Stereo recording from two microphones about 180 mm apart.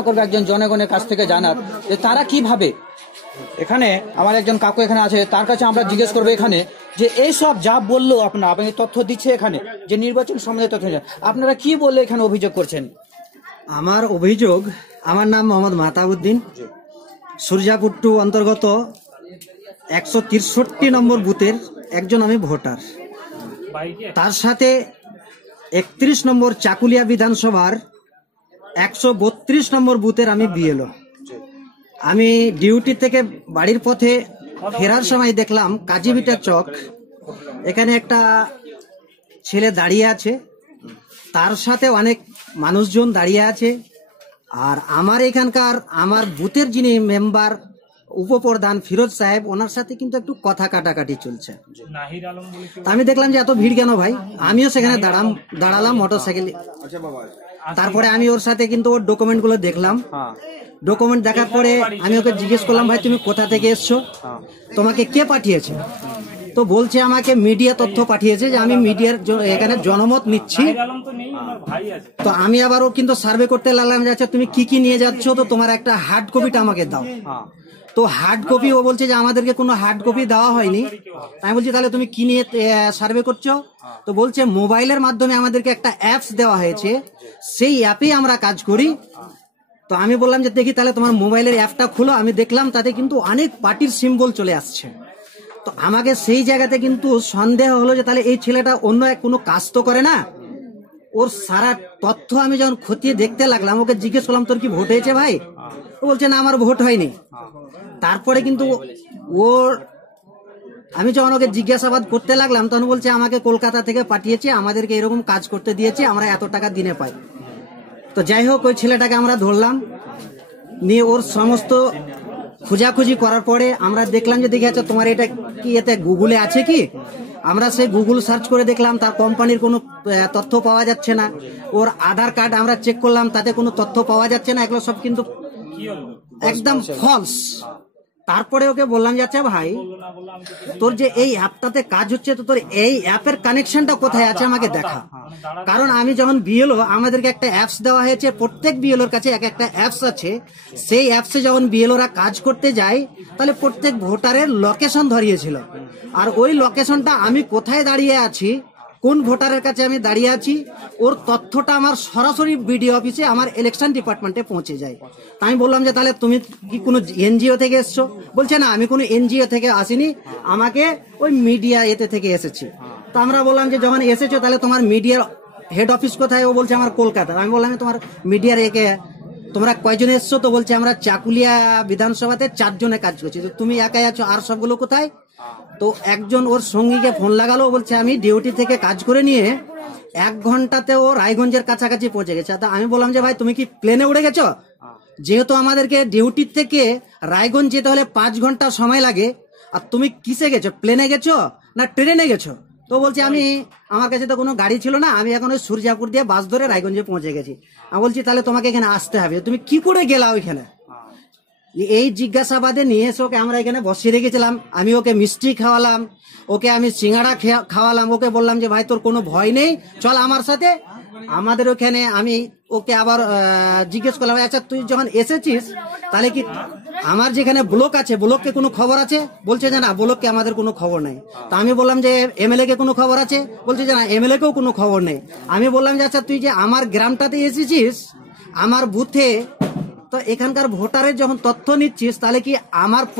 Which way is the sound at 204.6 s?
50° left (ahead or behind).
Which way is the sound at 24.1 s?
60° left (ahead or behind).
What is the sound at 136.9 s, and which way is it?
Speech, 50° left (ahead or behind).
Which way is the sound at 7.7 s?
60° left (ahead or behind).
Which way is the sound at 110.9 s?
55° left (ahead or behind).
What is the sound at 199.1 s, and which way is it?
Speech, 50° left (ahead or behind).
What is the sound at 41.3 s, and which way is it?
Speech, 55° left (ahead or behind).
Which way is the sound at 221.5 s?
50° left (ahead or behind).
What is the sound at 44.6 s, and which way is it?
A man's voice, 50° left (ahead or behind).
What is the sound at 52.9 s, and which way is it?
A man's voice, 55° left (ahead or behind).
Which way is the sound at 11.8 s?
60° left (ahead or behind).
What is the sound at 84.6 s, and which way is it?
Speech, 50° left (ahead or behind).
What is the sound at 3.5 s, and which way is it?
Speech, 60° left (ahead or behind).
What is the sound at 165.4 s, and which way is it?
A man's voice, 50° left (ahead or behind).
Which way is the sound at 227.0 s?
45° left (ahead or behind).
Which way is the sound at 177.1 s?
45° left (ahead or behind).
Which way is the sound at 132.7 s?
55° left (ahead or behind).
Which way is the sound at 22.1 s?
60° left (ahead or behind).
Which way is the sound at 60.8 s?
55° left (ahead or behind).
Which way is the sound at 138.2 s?
50° left (ahead or behind).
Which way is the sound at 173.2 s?
50° left (ahead or behind).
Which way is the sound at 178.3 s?
40° left (ahead or behind).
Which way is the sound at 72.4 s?
50° left (ahead or behind).